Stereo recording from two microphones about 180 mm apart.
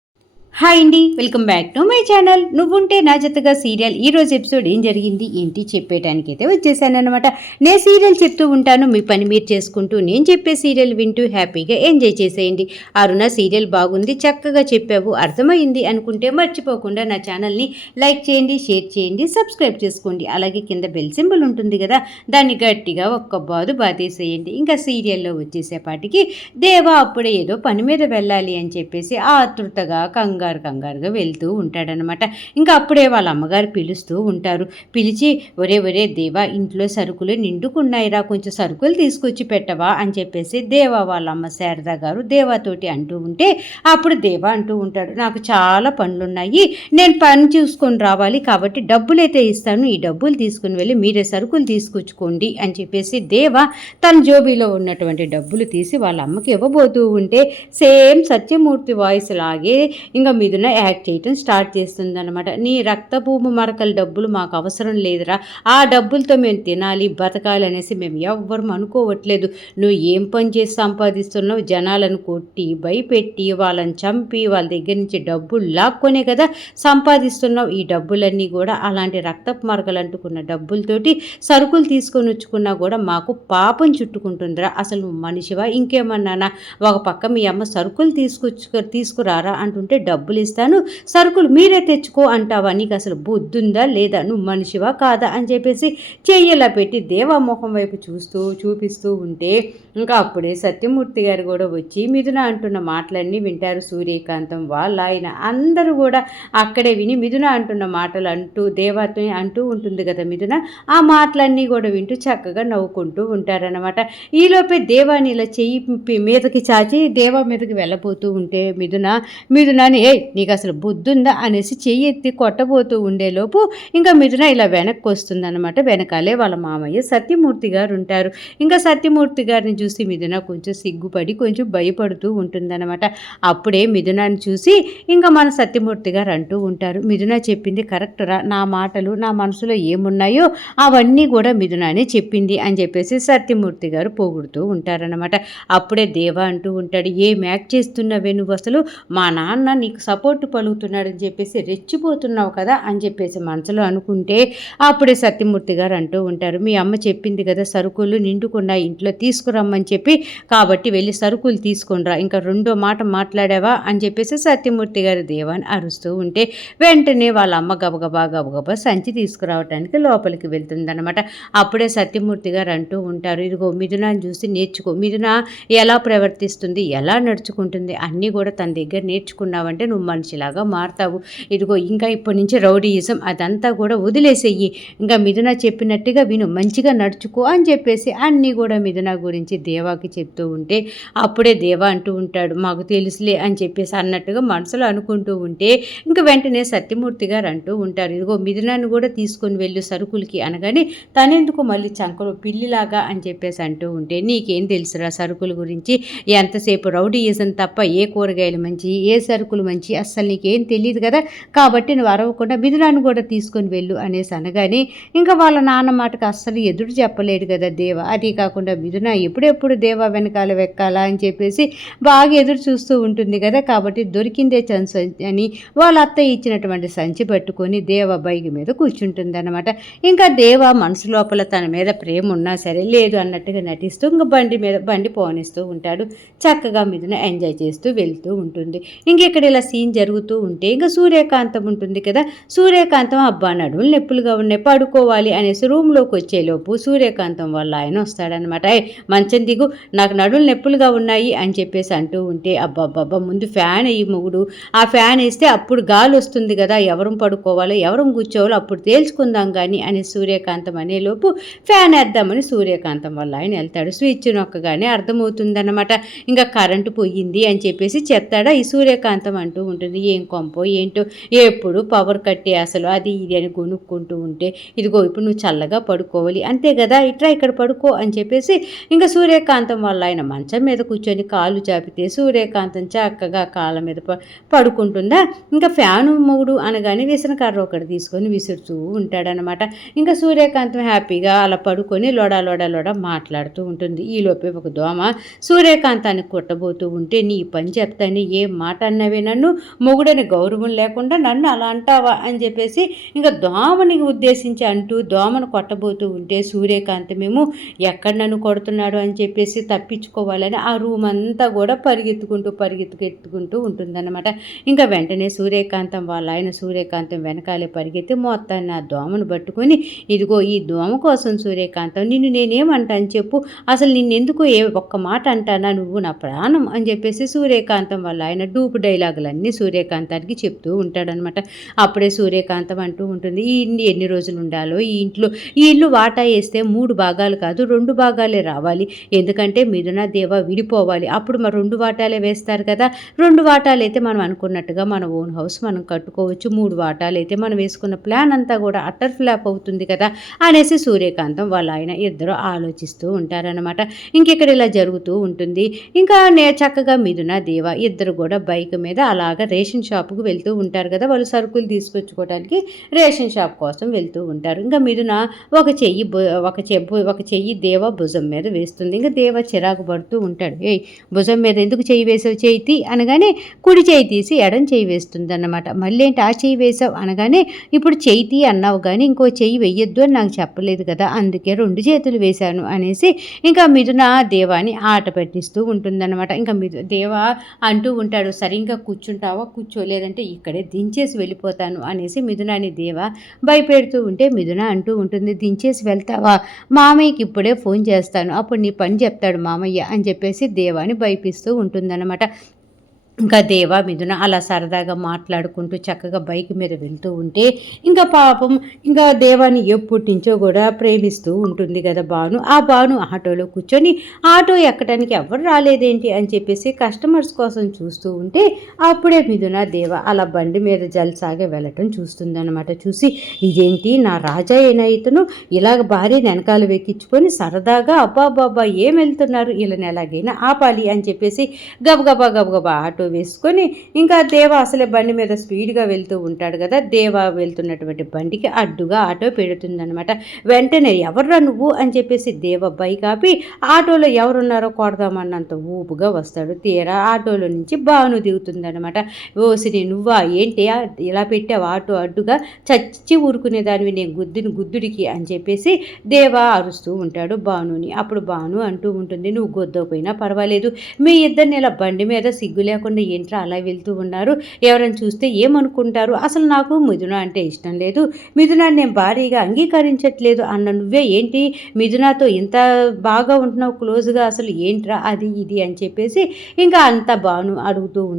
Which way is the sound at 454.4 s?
5° right (ahead or behind).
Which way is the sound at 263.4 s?
5° right (ahead or behind).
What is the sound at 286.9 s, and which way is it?
A woman's voice, 5° right (ahead or behind).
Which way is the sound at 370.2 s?
Centre (ahead or behind).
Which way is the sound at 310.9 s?
10° right (ahead or behind).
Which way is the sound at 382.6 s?
5° right (ahead or behind).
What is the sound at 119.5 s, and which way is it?
A woman's voice, centre (ahead or behind).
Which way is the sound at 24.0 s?
5° right (ahead or behind).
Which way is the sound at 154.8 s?
5° left (ahead or behind).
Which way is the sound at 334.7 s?
5° right (ahead or behind).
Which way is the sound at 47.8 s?
Centre (ahead or behind).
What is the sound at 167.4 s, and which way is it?
Speech, 5° left (ahead or behind).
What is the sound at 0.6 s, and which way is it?
A woman's voice, 10° right (ahead or behind).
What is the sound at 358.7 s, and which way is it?
A woman's voice, centre (ahead or behind).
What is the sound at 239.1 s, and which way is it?
A woman's voice, centre (ahead or behind).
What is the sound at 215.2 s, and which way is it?
A woman's voice, 5° right (ahead or behind).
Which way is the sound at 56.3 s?
20° right (ahead or behind).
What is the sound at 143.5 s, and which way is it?
Speech, centre (ahead or behind).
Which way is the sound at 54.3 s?
20° right (ahead or behind).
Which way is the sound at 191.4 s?
Centre (ahead or behind).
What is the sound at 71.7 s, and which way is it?
A woman's voice, 5° right (ahead or behind).